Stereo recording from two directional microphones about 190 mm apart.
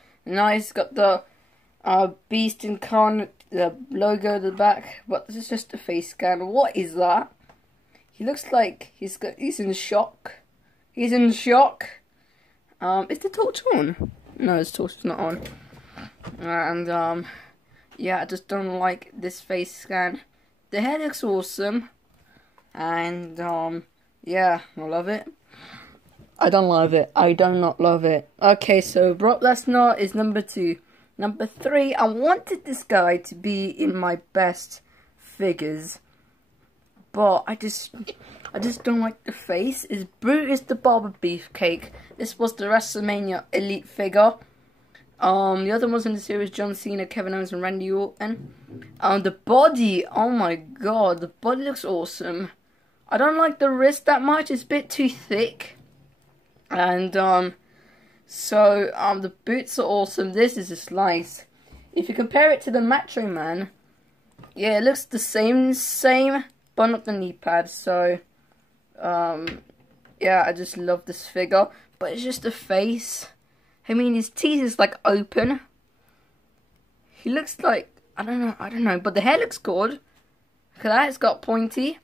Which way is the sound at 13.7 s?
45° left (ahead or behind).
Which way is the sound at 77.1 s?
Centre (ahead or behind).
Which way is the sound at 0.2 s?
Centre (ahead or behind).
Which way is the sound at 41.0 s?
10° right (ahead or behind).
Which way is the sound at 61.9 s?
25° right (ahead or behind).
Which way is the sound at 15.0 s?
10° right (ahead or behind).